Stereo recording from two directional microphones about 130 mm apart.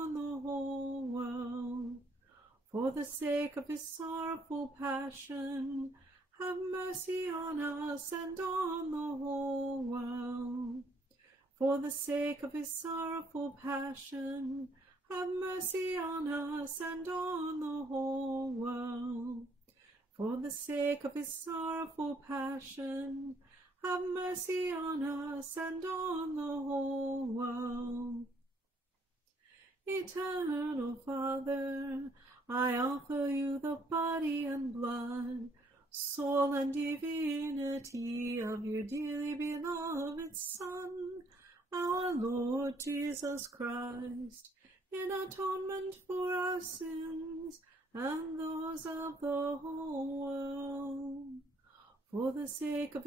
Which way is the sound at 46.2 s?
20° right (ahead or behind).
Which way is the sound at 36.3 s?
20° right (ahead or behind).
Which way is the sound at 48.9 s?
20° right (ahead or behind).